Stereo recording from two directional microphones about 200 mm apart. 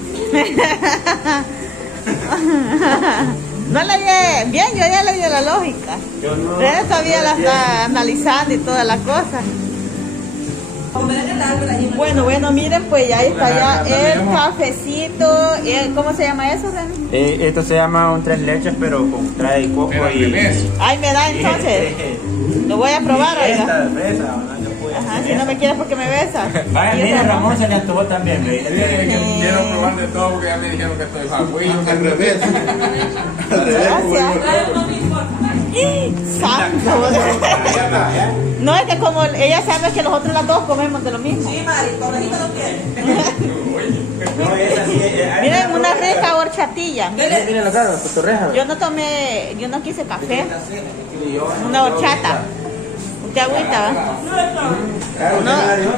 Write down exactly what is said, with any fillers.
No le llegué, bien, yo ya le di la lógica. Yo no. Pero todavía la está analizando y todas las cosas. Bueno, bueno, miren, pues ya está ya el cafecito. ¿Cómo se llama eso, René? Eh, esto se llama un tres leches, pero con trae coco y... Ay, me da entonces. Lo voy a probar, oiga. Ajá, si no me quieres porque me besas. Vaya, mira, Ramón se le antojó también. Quiero probar de todo porque ya me dijeron que estoy fabuito. Al revés. Gracias. Santo. No, es que como ella sabe que nosotros las dos comemos de lo mismo. Sí, Mari, Correjito lo quiere. Miren, una rica horchatilla. Miren la cara, tu torreja. Yo no tomé, yo no quise café. Una horchata. ¿Usted agüita, va? No.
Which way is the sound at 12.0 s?
5° right (ahead or behind).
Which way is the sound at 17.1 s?
25° left (ahead or behind).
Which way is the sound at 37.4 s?
Centre (ahead or behind).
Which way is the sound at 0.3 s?
Centre (ahead or behind).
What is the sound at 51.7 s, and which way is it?
A woman's voice, 5° right (ahead or behind).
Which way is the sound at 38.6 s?
Centre (ahead or behind).